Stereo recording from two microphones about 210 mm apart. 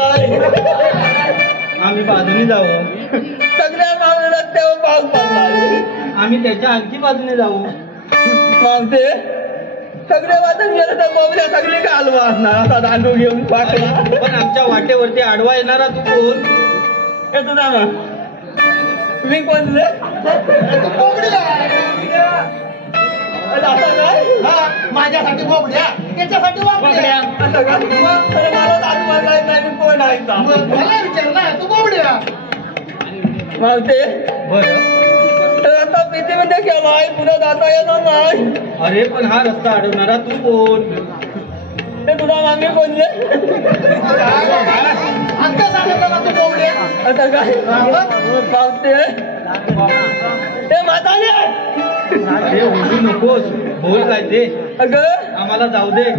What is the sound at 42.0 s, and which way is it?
A man's voice, 45° left (ahead or behind).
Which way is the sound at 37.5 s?
45° left (ahead or behind).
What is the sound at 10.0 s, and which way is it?
A man's voice, 45° left (ahead or behind).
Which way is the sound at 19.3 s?
45° left (ahead or behind).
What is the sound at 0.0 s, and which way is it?
Music, 45° left (ahead or behind).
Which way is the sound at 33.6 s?
45° left (ahead or behind).